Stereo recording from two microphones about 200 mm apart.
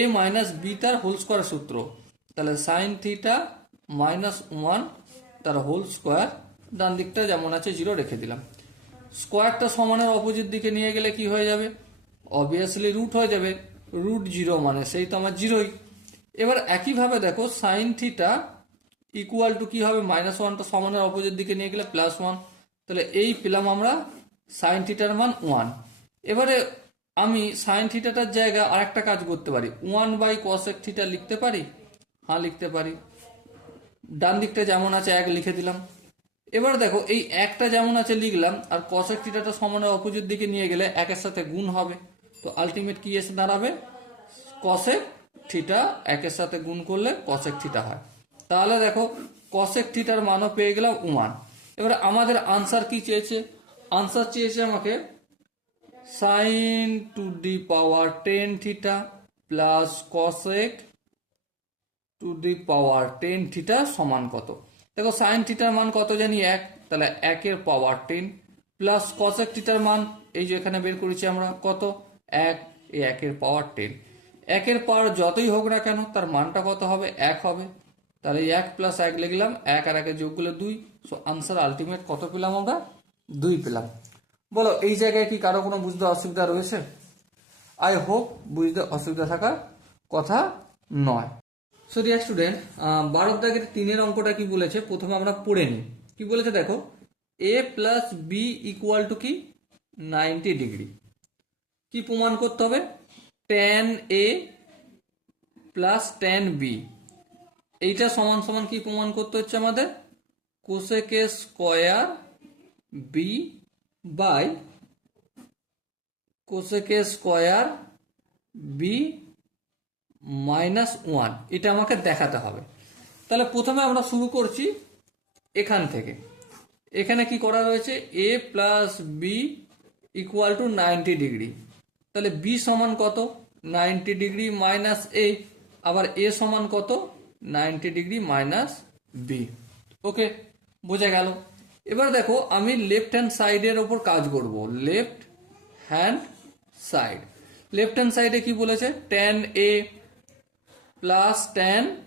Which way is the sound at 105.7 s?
50° right (ahead or behind).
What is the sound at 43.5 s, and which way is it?
Mantra, 40° right (ahead or behind).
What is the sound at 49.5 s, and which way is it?
Mantra, 40° right (ahead or behind).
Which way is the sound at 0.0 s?
40° right (ahead or behind).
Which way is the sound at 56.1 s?
40° right (ahead or behind).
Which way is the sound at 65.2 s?
40° right (ahead or behind).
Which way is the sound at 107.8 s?
50° right (ahead or behind).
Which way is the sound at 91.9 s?
50° right (ahead or behind).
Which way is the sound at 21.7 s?
40° right (ahead or behind).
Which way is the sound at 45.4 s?
40° right (ahead or behind).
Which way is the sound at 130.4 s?
45° right (ahead or behind).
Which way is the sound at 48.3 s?
40° right (ahead or behind).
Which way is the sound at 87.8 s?
20° right (ahead or behind).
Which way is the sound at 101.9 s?
55° right (ahead or behind).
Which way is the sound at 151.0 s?
45° right (ahead or behind).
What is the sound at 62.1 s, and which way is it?
Mantra, 40° right (ahead or behind).